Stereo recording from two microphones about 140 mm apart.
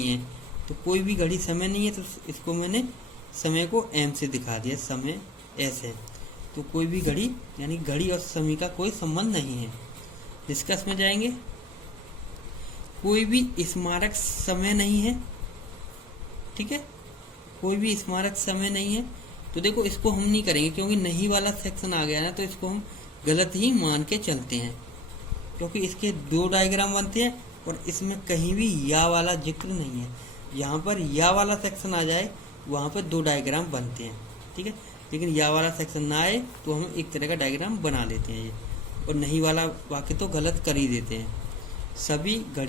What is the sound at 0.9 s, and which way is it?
Speech, 65° left (ahead or behind).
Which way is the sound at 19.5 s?
90° left.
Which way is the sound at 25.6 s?
65° left (ahead or behind).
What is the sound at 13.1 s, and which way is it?
Speech, 90° left.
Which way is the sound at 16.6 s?
80° left.